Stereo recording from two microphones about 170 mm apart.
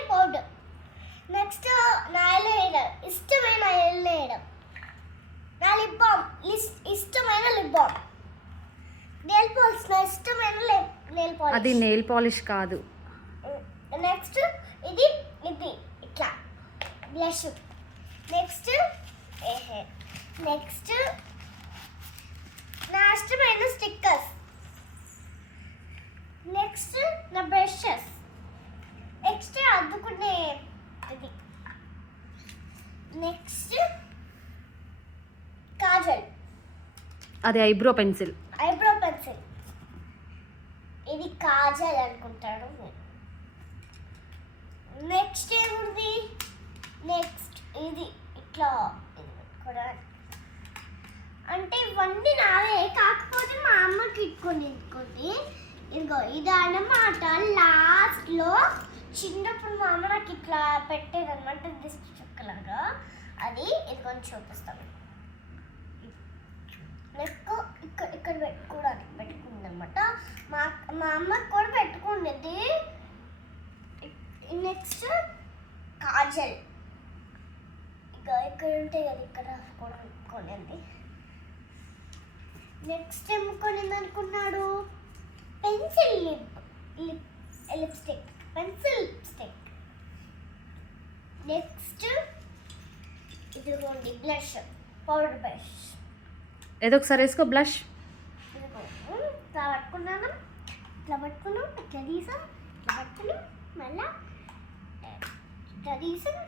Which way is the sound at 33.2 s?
30° left (ahead or behind).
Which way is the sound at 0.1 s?
25° left (ahead or behind).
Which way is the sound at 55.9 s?
20° left (ahead or behind).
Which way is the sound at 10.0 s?
20° left (ahead or behind).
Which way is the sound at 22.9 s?
60° left (ahead or behind).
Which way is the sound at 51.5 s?
30° left (ahead or behind).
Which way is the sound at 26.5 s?
30° left (ahead or behind).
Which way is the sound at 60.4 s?
25° left (ahead or behind).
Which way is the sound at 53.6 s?
15° left (ahead or behind).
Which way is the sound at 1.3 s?
40° left (ahead or behind).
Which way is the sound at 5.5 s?
40° left (ahead or behind).